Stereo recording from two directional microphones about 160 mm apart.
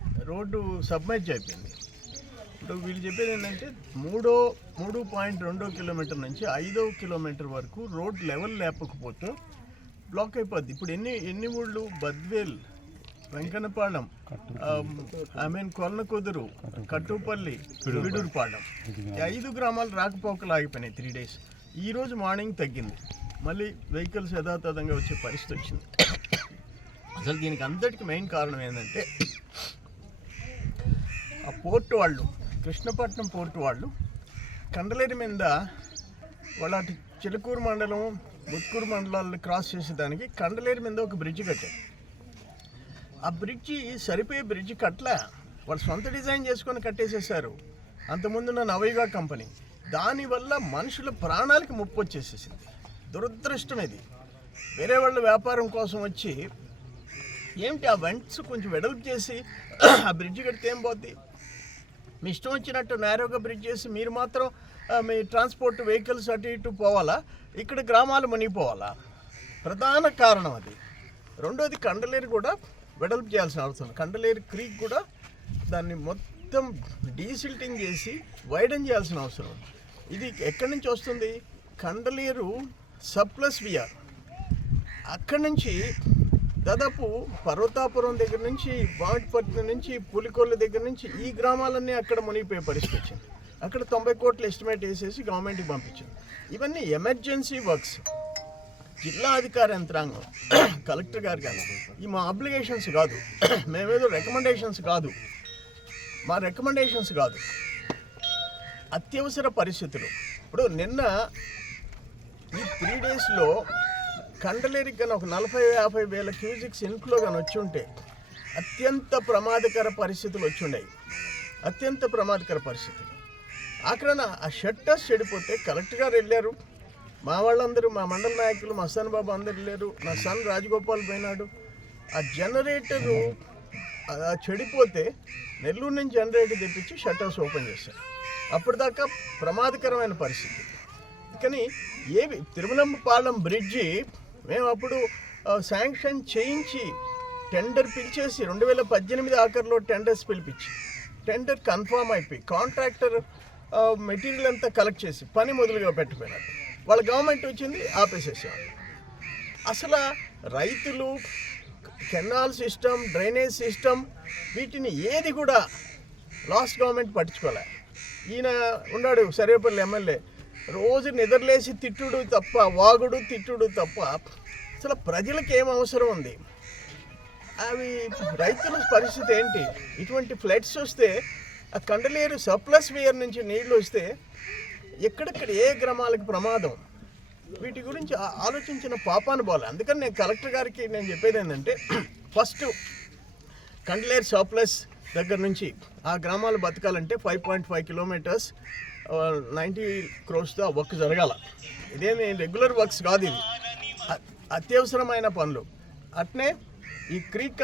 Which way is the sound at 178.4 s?
25° left (ahead or behind).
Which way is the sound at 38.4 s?
50° left (ahead or behind).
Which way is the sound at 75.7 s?
Centre (ahead or behind).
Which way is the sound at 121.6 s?
Centre (ahead or behind).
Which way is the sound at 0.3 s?
5° left (ahead or behind).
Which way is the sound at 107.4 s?
70° left (ahead or behind).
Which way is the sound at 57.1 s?
50° left (ahead or behind).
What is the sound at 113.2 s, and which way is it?
Speech, centre (ahead or behind).